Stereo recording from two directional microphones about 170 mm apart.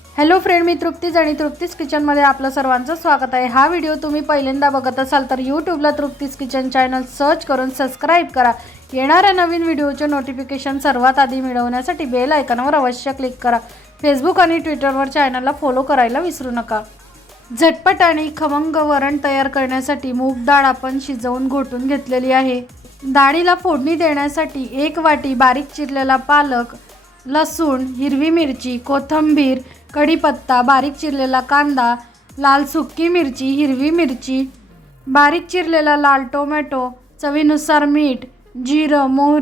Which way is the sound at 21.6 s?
5° left (ahead or behind).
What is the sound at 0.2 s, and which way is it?
A woman's voice, 15° left (ahead or behind).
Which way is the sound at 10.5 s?
15° left (ahead or behind).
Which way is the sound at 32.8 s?
Centre (ahead or behind).